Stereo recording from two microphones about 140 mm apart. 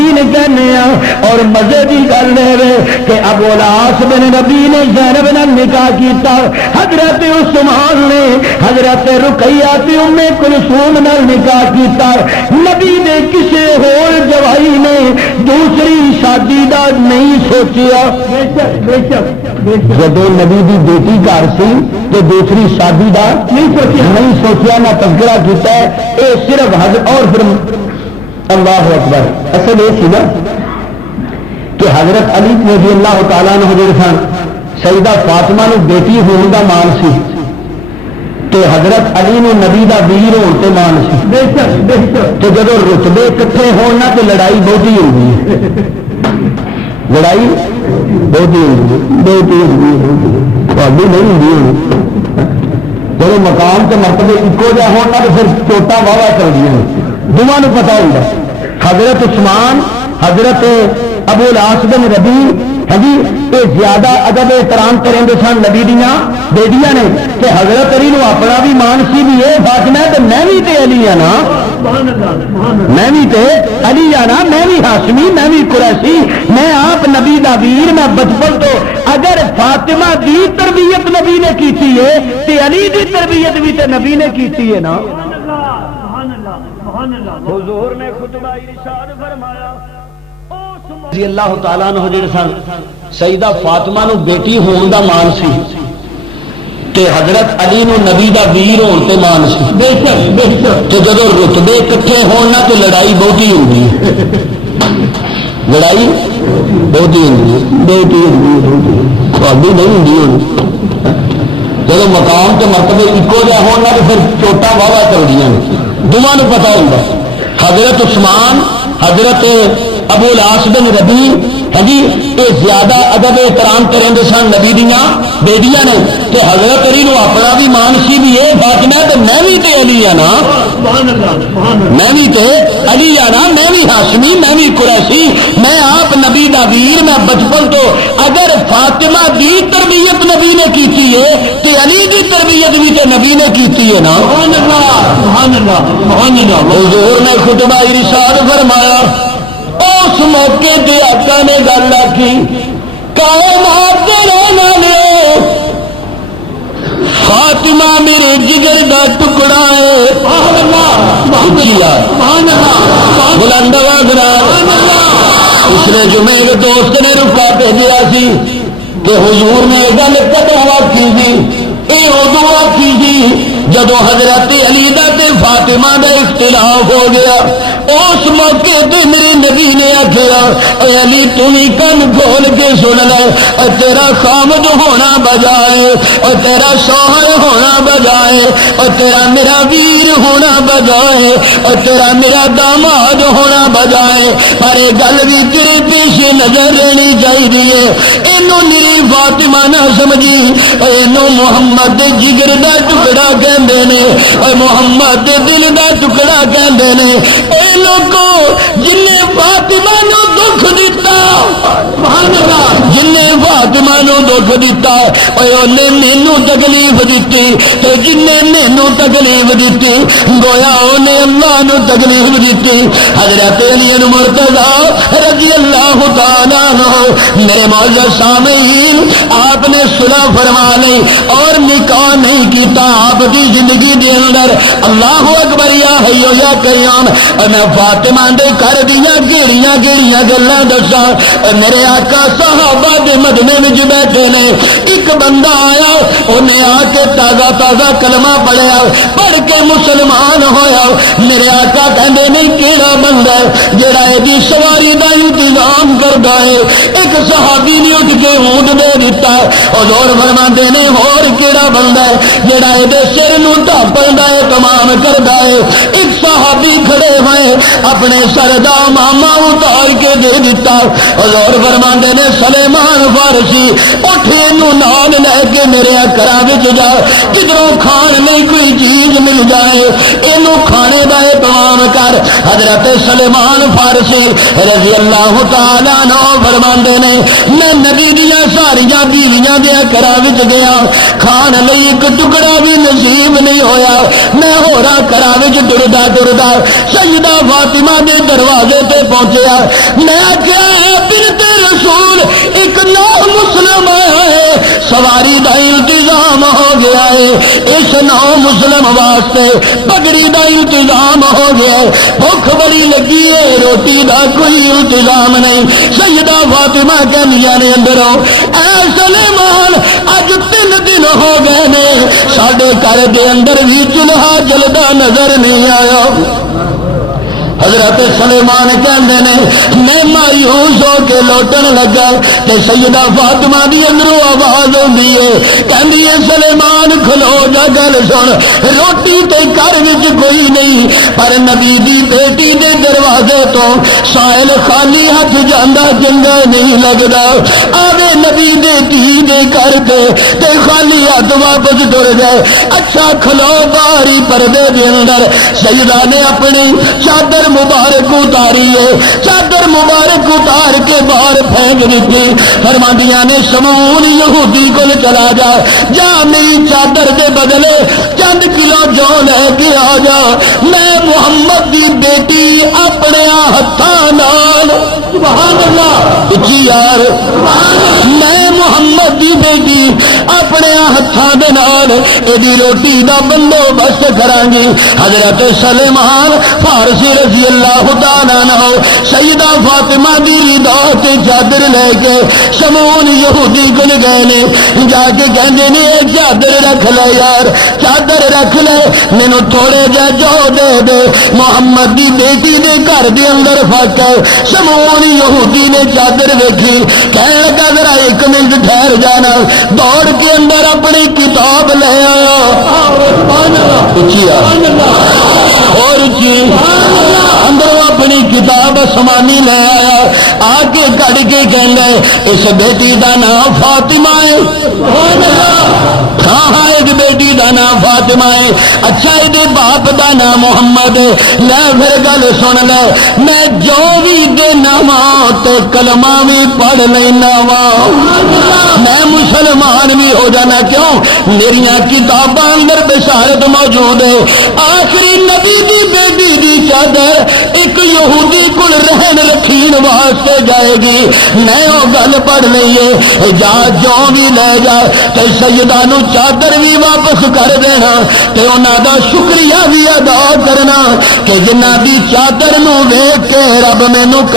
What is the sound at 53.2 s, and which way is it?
A man's voice, 30° right (ahead or behind).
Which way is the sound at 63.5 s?
30° right (ahead or behind).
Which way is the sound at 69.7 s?
35° right (ahead or behind).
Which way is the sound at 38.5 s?
35° right (ahead or behind).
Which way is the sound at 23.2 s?
35° right (ahead or behind).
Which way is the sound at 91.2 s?
35° right (ahead or behind).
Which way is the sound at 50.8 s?
30° right (ahead or behind).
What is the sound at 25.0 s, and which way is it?
A man's voice, 35° right (ahead or behind).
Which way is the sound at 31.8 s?
35° right (ahead or behind).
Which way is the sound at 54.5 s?
25° right (ahead or behind).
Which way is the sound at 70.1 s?
25° right (ahead or behind).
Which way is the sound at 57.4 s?
30° right (ahead or behind).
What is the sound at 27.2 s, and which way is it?
A man's voice, 40° right (ahead or behind).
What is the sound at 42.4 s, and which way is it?
A man's voice, 35° right (ahead or behind).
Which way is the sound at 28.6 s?
30° right (ahead or behind).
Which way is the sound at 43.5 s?
25° right (ahead or behind).